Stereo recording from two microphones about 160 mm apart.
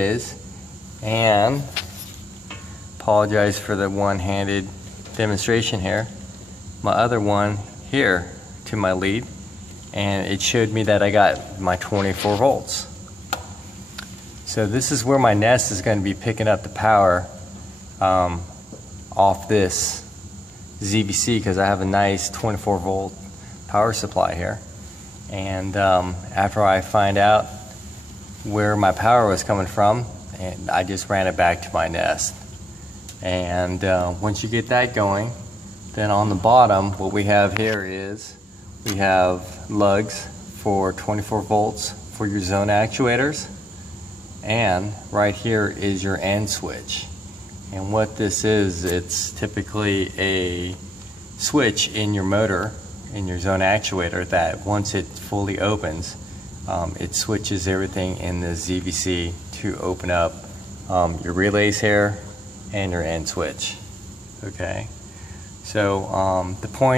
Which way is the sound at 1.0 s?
15° left (ahead or behind).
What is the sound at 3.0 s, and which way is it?
Speech, 5° left (ahead or behind).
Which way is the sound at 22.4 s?
Centre (ahead or behind).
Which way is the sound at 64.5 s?
Centre (ahead or behind).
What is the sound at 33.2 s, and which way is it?
Speech, 5° left (ahead or behind).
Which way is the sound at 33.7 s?
15° right (ahead or behind).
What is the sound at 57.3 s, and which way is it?
Speech, 15° right (ahead or behind).